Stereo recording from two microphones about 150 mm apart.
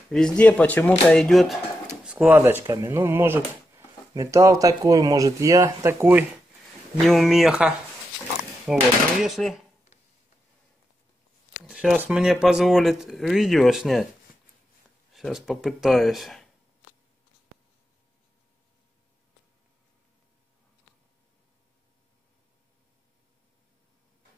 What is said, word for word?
Везде почему-то идет складочками. Ну, может, металл такой, может, я такой неумеха. Вот. Но если сейчас мне позволит видео снять, сейчас попытаюсь.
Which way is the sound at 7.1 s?
Centre (ahead or behind).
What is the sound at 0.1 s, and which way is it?
Speech, 5° left (ahead or behind).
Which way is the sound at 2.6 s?
20° right (ahead or behind).